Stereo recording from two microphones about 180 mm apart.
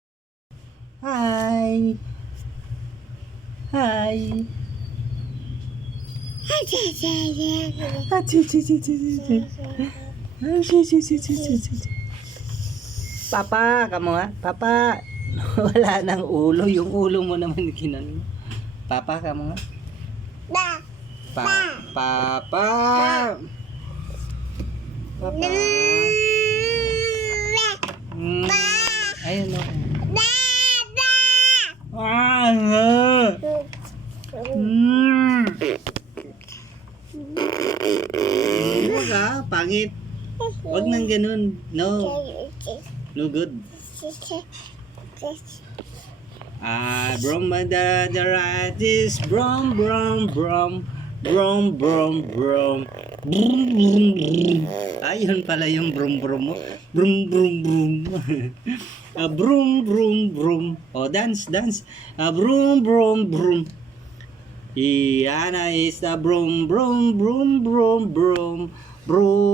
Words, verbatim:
Hi. Hi. Papa, kamo nga. Papa. Wala nang ulo. Yung ulo mo naman kinan. Papa, kamo nga. Pa. Papa. Papa. Hmm. Ayun o. Ah, hmm. Huwag ha, pangit. Huwag nang ganun. No. No good. Ah, brom the the right is brom brom brom brom brom brom. Ayun pala yung brom brom mo. Brom brom brom. Uh, brum brum brum. Oh, dance dance. Uh, brum brum brum. Iana is the brum brum brum brum brum brum.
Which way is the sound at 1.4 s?
20° left (ahead or behind).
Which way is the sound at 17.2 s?
35° left (ahead or behind).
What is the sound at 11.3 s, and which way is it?
A child's voice, 20° left (ahead or behind).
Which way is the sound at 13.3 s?
10° left (ahead or behind).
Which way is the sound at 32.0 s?
30° left (ahead or behind).